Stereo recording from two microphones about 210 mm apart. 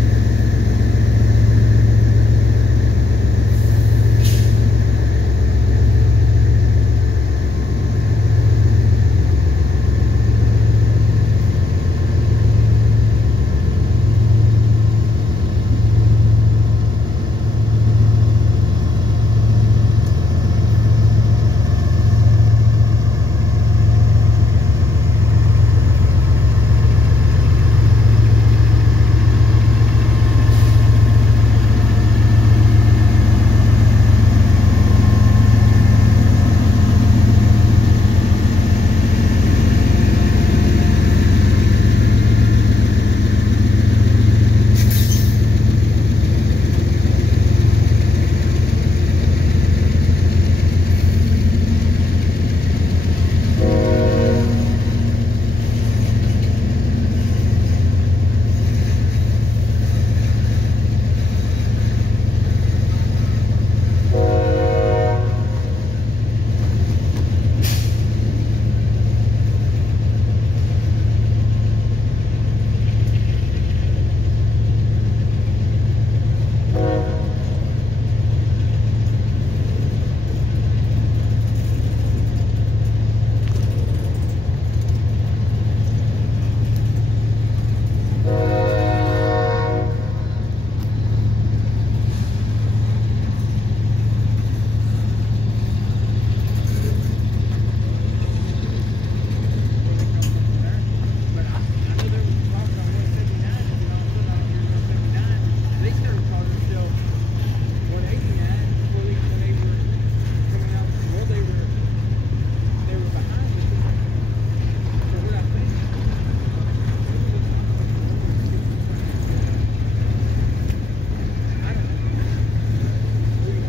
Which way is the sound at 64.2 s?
35° left (ahead or behind).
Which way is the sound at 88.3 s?
25° left (ahead or behind).